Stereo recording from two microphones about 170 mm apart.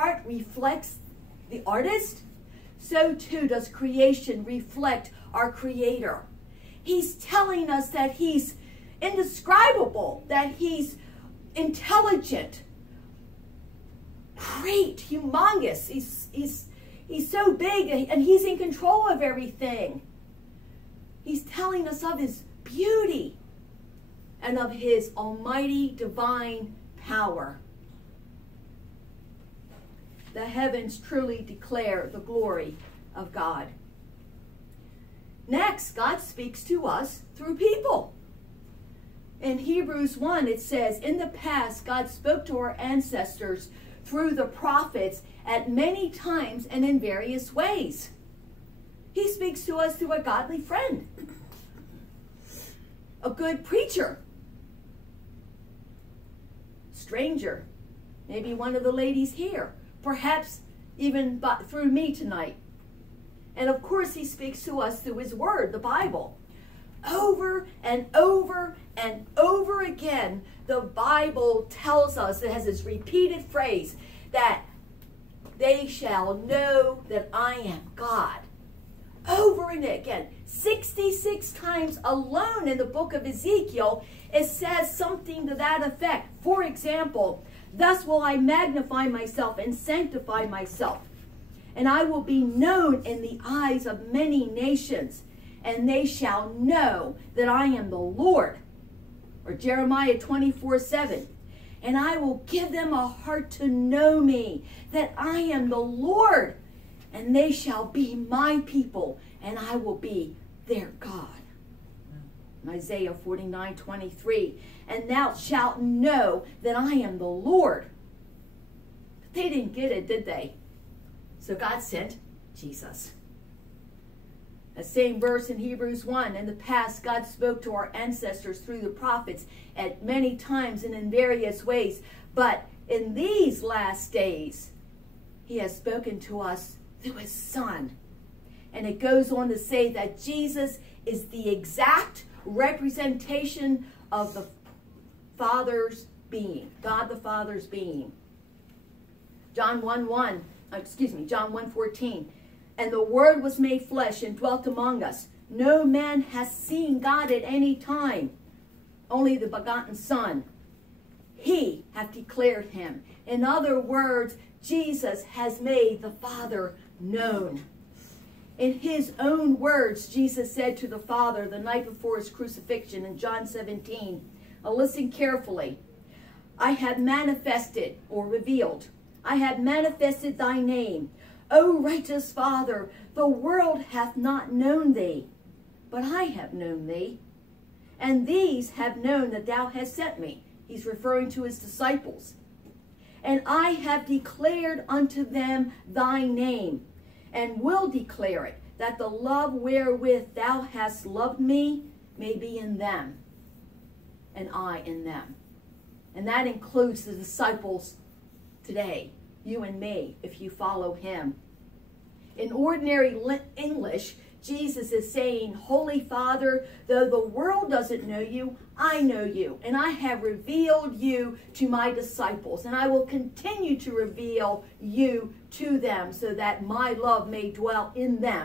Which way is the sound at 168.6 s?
Centre (ahead or behind).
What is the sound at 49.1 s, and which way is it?
A woman's voice, centre (ahead or behind).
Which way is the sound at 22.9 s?
Centre (ahead or behind).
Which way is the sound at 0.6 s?
10° left (ahead or behind).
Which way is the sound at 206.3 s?
5° left (ahead or behind).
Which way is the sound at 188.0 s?
5° left (ahead or behind).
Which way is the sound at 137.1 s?
Centre (ahead or behind).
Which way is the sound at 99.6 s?
Centre (ahead or behind).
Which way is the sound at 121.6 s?
Centre (ahead or behind).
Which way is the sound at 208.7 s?
Centre (ahead or behind).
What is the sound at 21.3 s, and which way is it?
A woman's voice, 5° left (ahead or behind).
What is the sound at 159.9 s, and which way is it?
Speech, centre (ahead or behind).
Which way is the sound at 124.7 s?
5° left (ahead or behind).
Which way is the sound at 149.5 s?
5° left (ahead or behind).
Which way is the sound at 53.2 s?
Centre (ahead or behind).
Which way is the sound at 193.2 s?
Centre (ahead or behind).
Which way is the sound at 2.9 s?
5° left (ahead or behind).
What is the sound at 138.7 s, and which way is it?
A woman's voice, 5° left (ahead or behind).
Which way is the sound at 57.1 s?
Centre (ahead or behind).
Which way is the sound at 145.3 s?
Centre (ahead or behind).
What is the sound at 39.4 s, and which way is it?
A woman's voice, centre (ahead or behind).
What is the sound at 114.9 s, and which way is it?
A woman's voice, centre (ahead or behind).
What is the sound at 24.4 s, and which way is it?
A woman's voice, centre (ahead or behind).